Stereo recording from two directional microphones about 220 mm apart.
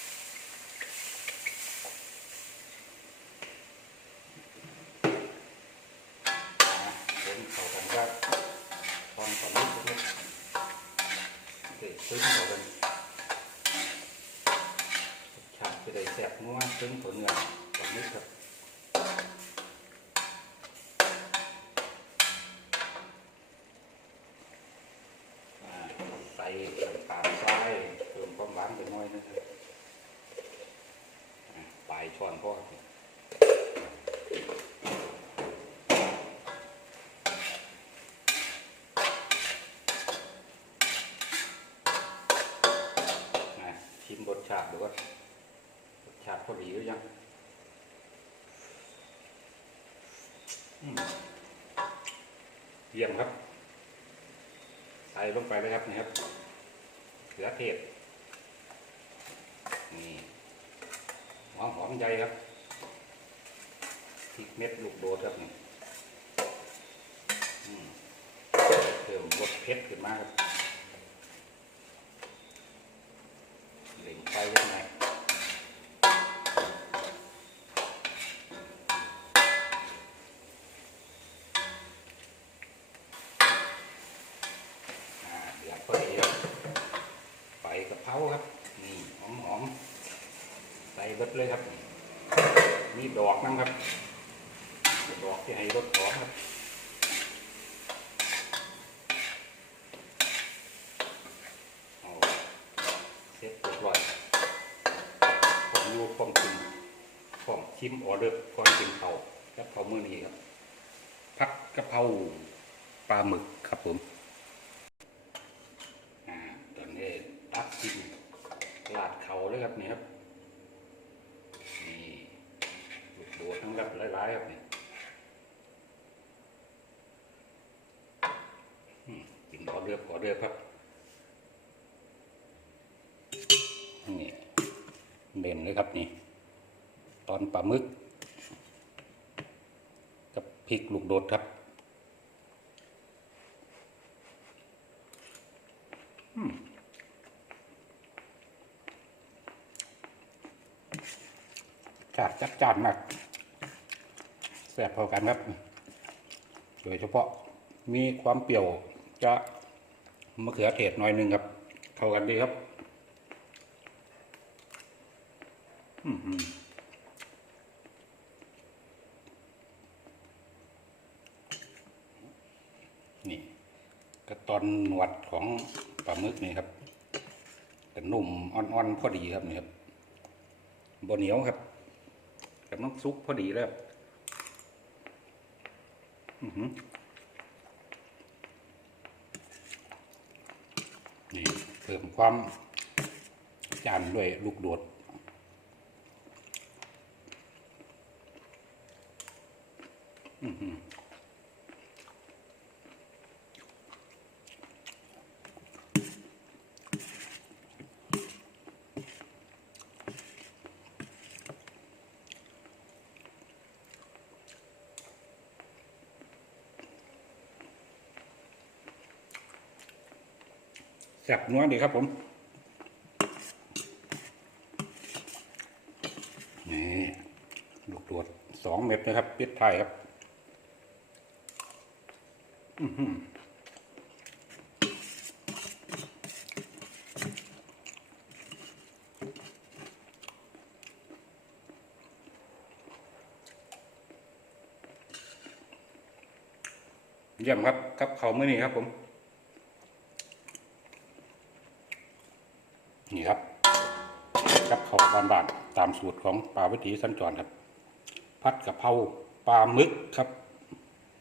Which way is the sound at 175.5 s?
10° right (ahead or behind).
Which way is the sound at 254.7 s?
20° right (ahead or behind).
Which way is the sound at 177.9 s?
25° right (ahead or behind).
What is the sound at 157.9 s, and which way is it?
A man's voice, 20° right (ahead or behind).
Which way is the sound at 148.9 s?
35° right (ahead or behind).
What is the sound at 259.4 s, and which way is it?
A man's voice, 25° right (ahead or behind).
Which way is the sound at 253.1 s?
25° right (ahead or behind).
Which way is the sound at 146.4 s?
10° left (ahead or behind).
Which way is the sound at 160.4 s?
25° right (ahead or behind).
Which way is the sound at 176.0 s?
30° right (ahead or behind).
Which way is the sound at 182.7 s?
Centre (ahead or behind).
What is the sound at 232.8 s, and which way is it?
Speech, 5° right (ahead or behind).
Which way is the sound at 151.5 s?
15° right (ahead or behind).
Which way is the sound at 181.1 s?
35° right (ahead or behind).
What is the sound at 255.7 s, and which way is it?
A man's voice, 20° right (ahead or behind).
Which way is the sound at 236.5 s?
25° right (ahead or behind).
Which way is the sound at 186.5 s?
5° left (ahead or behind).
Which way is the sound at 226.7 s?
15° right (ahead or behind).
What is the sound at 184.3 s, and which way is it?
Coin, 5° left (ahead or behind).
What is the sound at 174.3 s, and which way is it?
Speech, 25° right (ahead or behind).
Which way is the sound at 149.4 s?
15° right (ahead or behind).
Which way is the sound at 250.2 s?
40° right (ahead or behind).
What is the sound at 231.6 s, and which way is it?
Typing, 10° left (ahead or behind).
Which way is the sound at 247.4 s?
Centre (ahead or behind).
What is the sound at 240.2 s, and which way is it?
Biting, 25° right (ahead or behind).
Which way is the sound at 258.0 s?
25° right (ahead or behind).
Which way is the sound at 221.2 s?
40° right (ahead or behind).